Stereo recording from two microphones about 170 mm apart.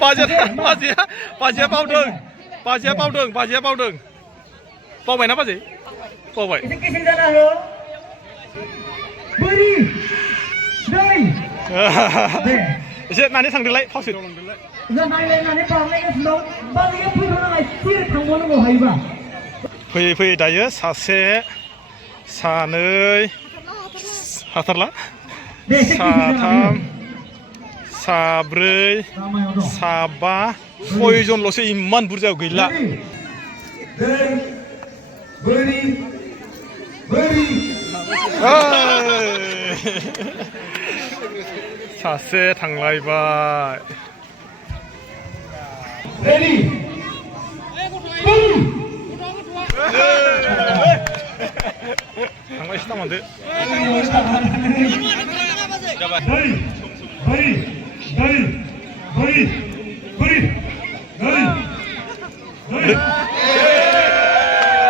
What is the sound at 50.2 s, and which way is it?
Run, 80° left.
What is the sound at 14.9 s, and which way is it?
A man's voice, 40° right (ahead or behind).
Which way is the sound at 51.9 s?
90° left.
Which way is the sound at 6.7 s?
65° left (ahead or behind).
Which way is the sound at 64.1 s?
20° right (ahead or behind).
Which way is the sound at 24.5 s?
10° left (ahead or behind).